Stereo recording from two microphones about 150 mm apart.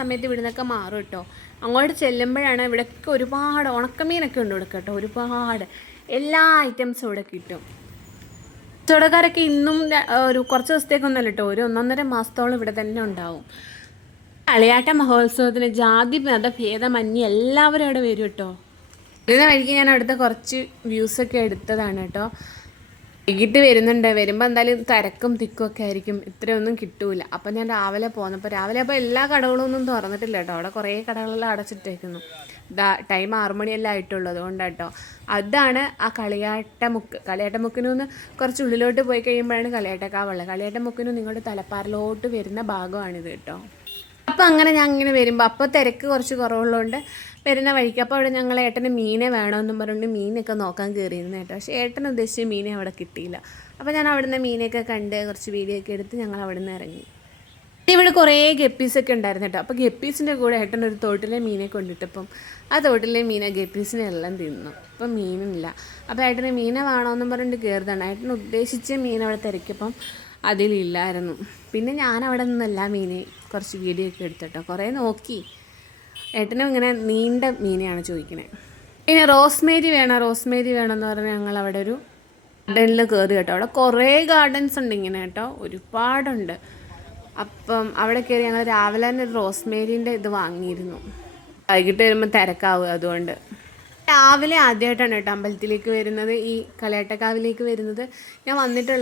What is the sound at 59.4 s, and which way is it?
A woman's voice, 20° left (ahead or behind).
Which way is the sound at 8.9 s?
25° left (ahead or behind).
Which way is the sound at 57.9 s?
35° left (ahead or behind).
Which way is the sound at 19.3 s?
25° left (ahead or behind).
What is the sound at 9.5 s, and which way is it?
A woman's voice, 10° left (ahead or behind).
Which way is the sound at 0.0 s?
20° left (ahead or behind).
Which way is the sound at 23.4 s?
25° left (ahead or behind).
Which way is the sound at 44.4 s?
25° left (ahead or behind).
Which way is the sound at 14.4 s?
50° left (ahead or behind).